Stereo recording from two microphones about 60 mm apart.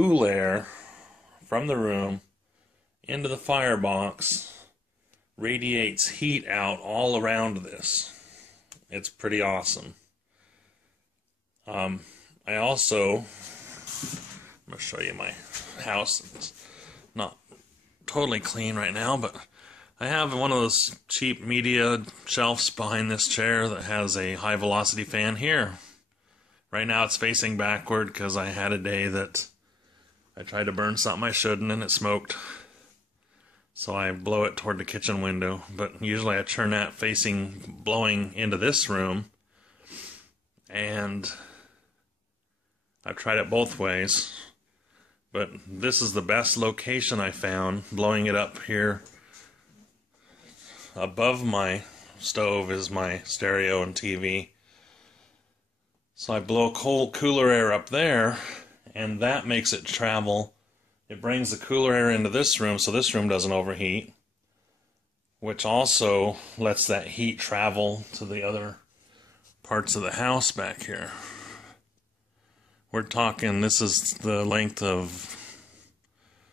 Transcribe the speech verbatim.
layer from the room into the firebox radiates heat out all around this. It's pretty awesome. Um, I also, I'm going to show you my house. It's not totally clean right now, but I have one of those cheap media shelves behind this chair that has a high velocity fan here. Right now it's facing backward because I had a day that I tried to burn something I shouldn't and it smoked. So I blow it toward the kitchen window, but usually I turn that facing, blowing into this room, and I've tried it both ways, but this is the best location I found. Blowing it up here above my stove is my stereo and T V. So I blow cold, cooler air up there, and that makes it travel. It brings the cooler air into this room so this room doesn't overheat, which also lets that heat travel to the other parts of the house back here. We're talking, this is the length of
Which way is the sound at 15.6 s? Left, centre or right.
Centre.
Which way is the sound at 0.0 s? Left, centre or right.
Right.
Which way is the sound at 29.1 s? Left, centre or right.
Right.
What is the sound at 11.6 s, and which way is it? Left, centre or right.
Speech, right.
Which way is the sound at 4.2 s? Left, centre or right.
Right.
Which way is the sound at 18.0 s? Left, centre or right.
Centre.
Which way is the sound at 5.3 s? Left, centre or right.
Right.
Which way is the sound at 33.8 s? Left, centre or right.
Right.